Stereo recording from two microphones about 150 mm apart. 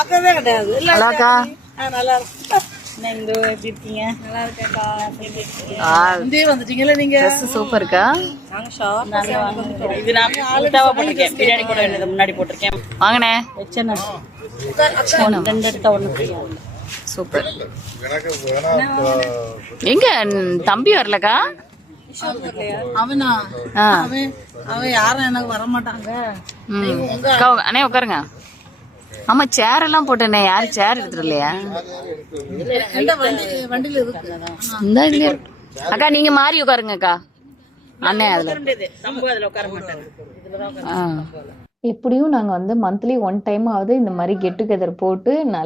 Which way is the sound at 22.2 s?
90° left.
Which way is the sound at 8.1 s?
20° right (ahead or behind).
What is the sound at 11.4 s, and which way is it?
A man's voice, 5° left (ahead or behind).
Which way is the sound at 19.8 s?
5° left (ahead or behind).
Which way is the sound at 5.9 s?
5° right (ahead or behind).